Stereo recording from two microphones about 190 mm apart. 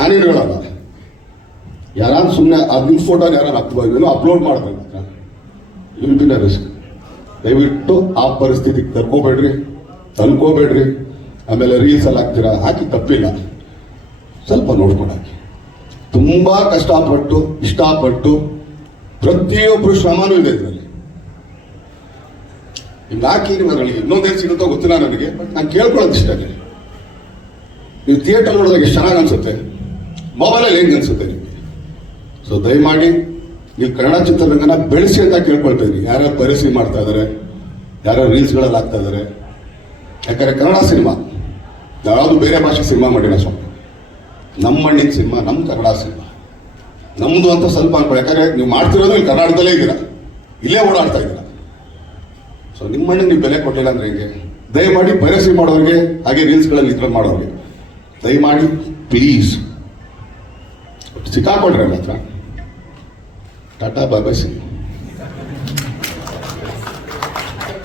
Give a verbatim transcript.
ನಾನೇನು ಹೇಳಲ್ಲ, ಯಾರು ಸುಮ್ಮನೆ ಅದು ಫೋಟೋ ಯಾರು ಹಾಕ್ಬೋದು ಅಪ್ಲೋಡ್ ಮಾಡ್ತಾರೆ ವಿಲ್ ಬಿ ರಿಸ್ಕ್. ದಯವಿಟ್ಟು ಆ ಪರಿಸ್ಥಿತಿಗೆ ತರ್ಕೋಬೇಡ್ರಿ ತಂದ್ಕೋಬೇಡ್ರಿ. ಆಮೇಲೆ ರೀಲ್ಸ್ ಅಲ್ಲಿ ಹಾಕ್ತೀರಾ, ಹಾಕಿ ತಪ್ಪಿಲ್ಲ, ಸ್ವಲ್ಪ ನೋಡ್ಕೊಂಡು ಹಾಕಿ. ತುಂಬಾ ಕಷ್ಟಪಟ್ಟು ಇಷ್ಟಪಟ್ಟು ಪ್ರತಿಯೊಬ್ಬರು ಶ್ರಮನೂ ಇದೆ ಇದರಲ್ಲಿ. ಹಿಂಗೆ ಹಾಕಿ ನನಗೆ ಇನ್ನೊಂದೇನು ಸಿಗುತ್ತೋ ಗೊತ್ತಿಲ್ಲ ನನಗೆ, ಬಟ್ ನಾನು ಕೇಳ್ಕೊಳ್ಳೋದು ಇಷ್ಟ. ನೀವು ಥಿಯೇಟರ್ ನೋಡಿದಾಗ ಎಷ್ಟು ಚೆನ್ನಾಗಿ ಅನ್ಸುತ್ತೆ, ಮೊಬೈಲಲ್ಲಿ ಹೆಂಗೆ ಅನ್ಸುತ್ತೆ ನಿಮಗೆ. ಸೊ ದಯಮಾಡಿ ನೀವು ಕನ್ನಡ ಚಿತ್ರರಂಗನ ಬೆಳೆಸಿ ಅಂತ ಕೇಳ್ಕೊಳ್ತಾ ಇದ್ದೀನಿ. ಯಾರ್ಯಾರು ಪರಿಸಿ ಮಾಡ್ತಾ ಇದ್ದಾರೆ, ಯಾರ್ಯಾರು ರೀಲ್ಸ್ಗಳಲ್ಲಿ ಆಗ್ತಾ ಇದ್ದಾರೆ. ಯಾಕಂದ್ರೆ ಕನ್ನಡ ಸಿನಿಮಾ ಯಾವುದು ಬೇರೆ ಭಾಷೆ ಸಿನಿಮಾ ಮಾಡಿಲ್ಲ ಸ್ವಾಮಿ, ನಮ್ಮ ಮಣ್ಣಿನ ಸಿನಿಮಾ, ನಮ್ಮ ಕನ್ನಡ ಸಿನಿಮಾ ನಮ್ದು ಅಂತ ಸ್ವಲ್ಪ ಅನ್ಕೊಳ್ಳಿ. ಯಾಕಂದ್ರೆ ನೀವು ಮಾಡ್ತಿರೋದು ಇಲ್ಲಿ ಕರ್ನಾಟಕದಲ್ಲೇ ಇದ್ದೀರಾ, ಇಲ್ಲೇ ಓಡಾಡ್ತಾ ಇದ್ದೀರಾ. ಸೊ ನಿಮ್ಮ ಮಣ್ಣಿಗೆ ನೀವು ಬೆಲೆ ಕೊಟ್ಟಿಲ್ಲ ಅಂದ್ರೆ ಹೆಂಗೆ? ದಯಮಾಡಿ ಪೈರಸಿ ಮಾಡೋರಿಗೆ ಹಾಗೆ ರೀಲ್ಸ್ಗಳಲ್ಲಿ ಇದ್ರ ಮಾಡೋರಿಗೆ ದಯಮಾಡಿ ಪ್ಲೀಸ್ ಸಿಕ್ಕಾಕೊಳ್ರಿ ಅಲ್ಲ ಹತ್ರ. ಟಾಟಾ ಬಾಯ್ ಬಾಯ್ ಸಿ.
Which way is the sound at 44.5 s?
30° left (ahead or behind).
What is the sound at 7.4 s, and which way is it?
A man's voice, 30° left (ahead or behind).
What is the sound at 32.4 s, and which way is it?
A man's voice, 30° left (ahead or behind).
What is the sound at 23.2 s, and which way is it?
A man's voice, 30° left (ahead or behind).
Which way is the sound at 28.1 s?
30° left (ahead or behind).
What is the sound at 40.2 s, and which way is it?
A man's voice, 30° left (ahead or behind).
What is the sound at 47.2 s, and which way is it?
A man's voice, 30° left (ahead or behind).